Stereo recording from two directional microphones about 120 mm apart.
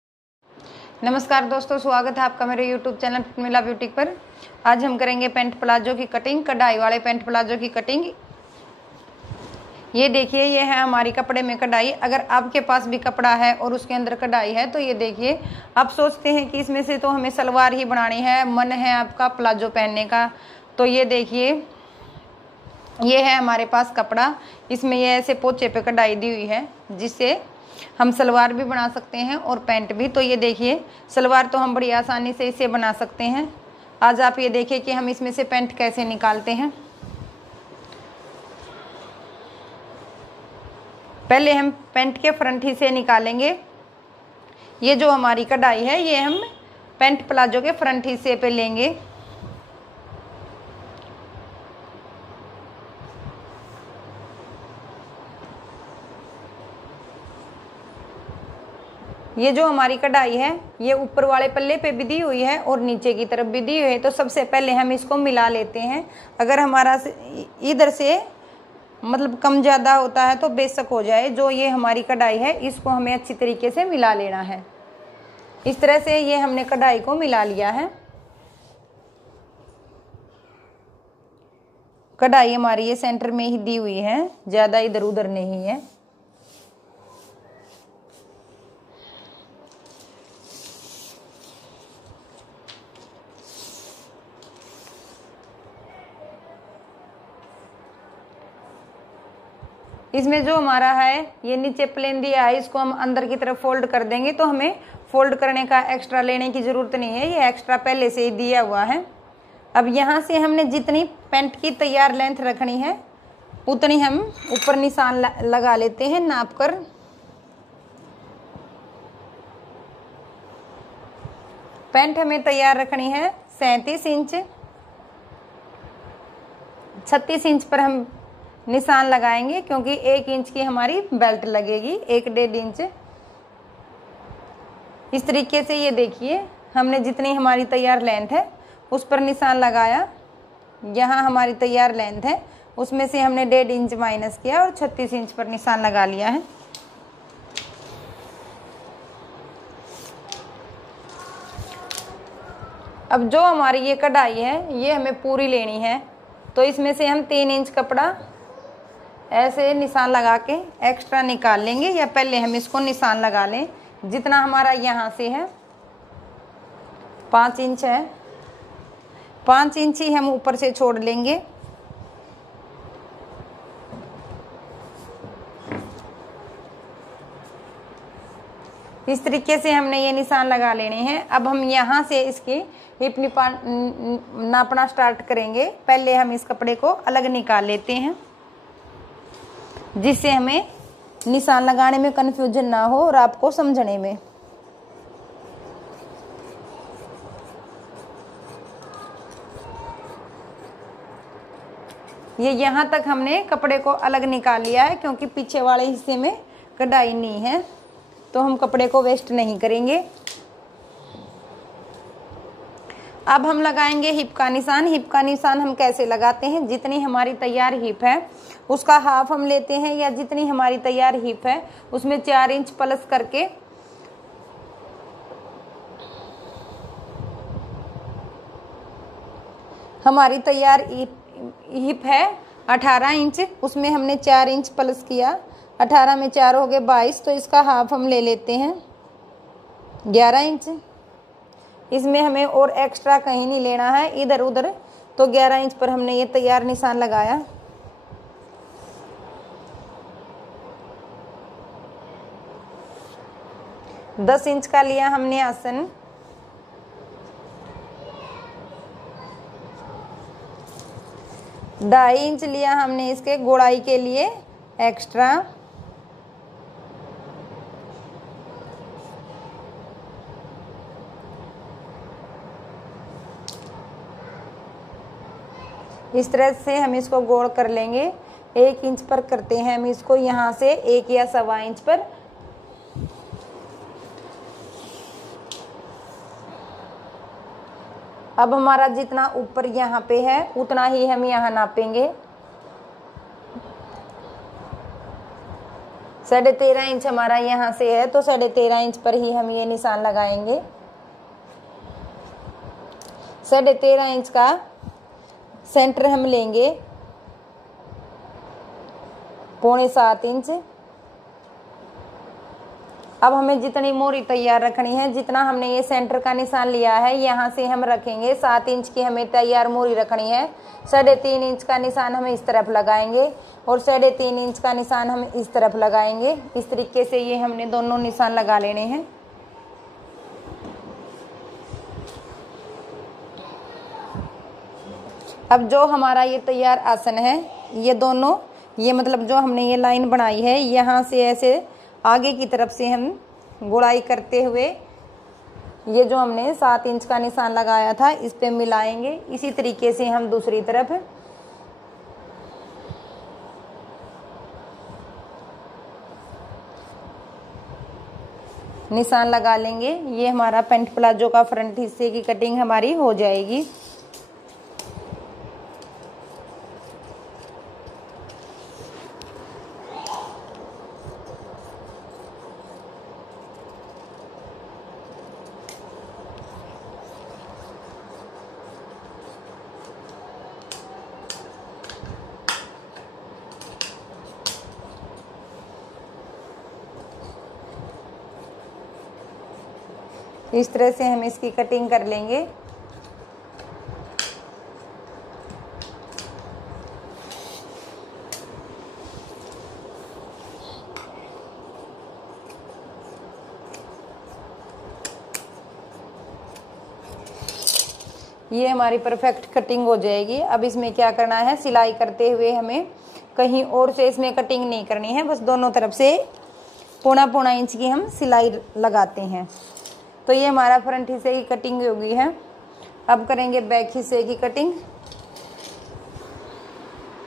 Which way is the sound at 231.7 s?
Centre (ahead or behind).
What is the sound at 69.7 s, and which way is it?
A woman's voice, 20° right (ahead or behind).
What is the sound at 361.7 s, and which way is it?
A woman's voice, 20° left (ahead or behind).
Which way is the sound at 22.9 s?
Centre (ahead or behind).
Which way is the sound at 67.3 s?
20° right (ahead or behind).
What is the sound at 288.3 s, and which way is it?
A woman's voice, centre (ahead or behind).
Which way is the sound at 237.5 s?
10° right (ahead or behind).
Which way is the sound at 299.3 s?
25° left (ahead or behind).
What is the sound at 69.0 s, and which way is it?
A woman's voice, 10° right (ahead or behind).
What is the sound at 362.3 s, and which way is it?
A woman's voice, 10° left (ahead or behind).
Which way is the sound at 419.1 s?
20° left (ahead or behind).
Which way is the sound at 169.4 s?
15° right (ahead or behind).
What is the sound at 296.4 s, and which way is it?
A woman's voice, 30° right (ahead or behind).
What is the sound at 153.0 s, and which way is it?
A woman's voice, 5° left (ahead or behind).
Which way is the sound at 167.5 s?
20° right (ahead or behind).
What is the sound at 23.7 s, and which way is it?
A woman's voice, centre (ahead or behind).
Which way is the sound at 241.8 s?
20° right (ahead or behind).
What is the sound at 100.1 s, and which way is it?
A woman's voice, 20° left (ahead or behind).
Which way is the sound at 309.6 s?
40° left (ahead or behind).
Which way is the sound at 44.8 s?
Centre (ahead or behind).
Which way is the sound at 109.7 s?
10° right (ahead or behind).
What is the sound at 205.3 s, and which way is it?
A woman's voice, 45° left (ahead or behind).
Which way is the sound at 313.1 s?
15° left (ahead or behind).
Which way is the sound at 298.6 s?
50° left (ahead or behind).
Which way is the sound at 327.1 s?
10° right (ahead or behind).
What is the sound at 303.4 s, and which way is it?
A woman's voice, 35° left (ahead or behind).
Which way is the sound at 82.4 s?
20° right (ahead or behind).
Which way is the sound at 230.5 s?
35° right (ahead or behind).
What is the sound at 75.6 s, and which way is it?
A woman's voice, 5° left (ahead or behind).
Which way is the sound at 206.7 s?
25° right (ahead or behind).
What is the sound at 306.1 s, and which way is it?
A woman's voice, 55° left (ahead or behind).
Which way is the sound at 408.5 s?
15° right (ahead or behind).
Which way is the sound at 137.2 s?
5° right (ahead or behind).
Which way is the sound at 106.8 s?
20° left (ahead or behind).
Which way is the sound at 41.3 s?
Centre (ahead or behind).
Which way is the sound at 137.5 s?
20° right (ahead or behind).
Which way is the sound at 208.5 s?
35° left (ahead or behind).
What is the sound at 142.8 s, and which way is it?
A woman's voice, 20° left (ahead or behind).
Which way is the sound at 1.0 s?
5° left (ahead or behind).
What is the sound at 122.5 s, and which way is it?
A woman's voice, 5° right (ahead or behind).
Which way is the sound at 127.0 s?
10° left (ahead or behind).